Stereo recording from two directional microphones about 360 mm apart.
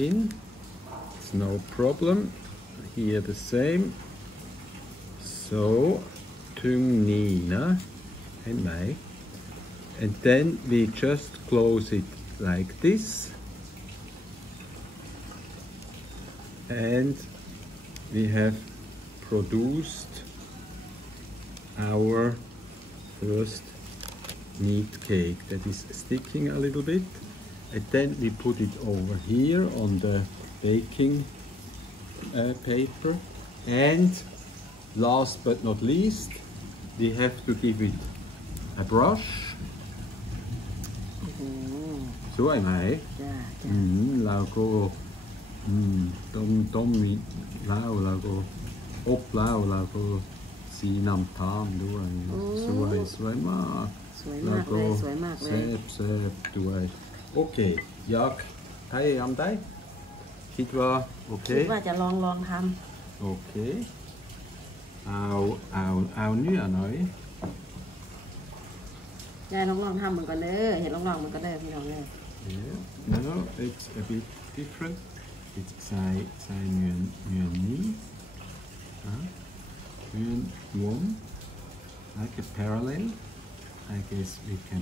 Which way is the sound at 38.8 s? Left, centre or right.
Centre.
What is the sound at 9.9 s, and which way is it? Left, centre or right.
Speech, centre.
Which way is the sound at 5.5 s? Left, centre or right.
Centre.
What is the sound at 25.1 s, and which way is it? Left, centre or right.
Speech, right.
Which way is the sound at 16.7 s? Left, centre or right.
Centre.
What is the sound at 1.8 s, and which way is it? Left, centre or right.
Speech, centre.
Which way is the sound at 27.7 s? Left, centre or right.
Centre.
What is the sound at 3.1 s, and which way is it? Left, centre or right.
Speech, centre.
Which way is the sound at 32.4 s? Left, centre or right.
Centre.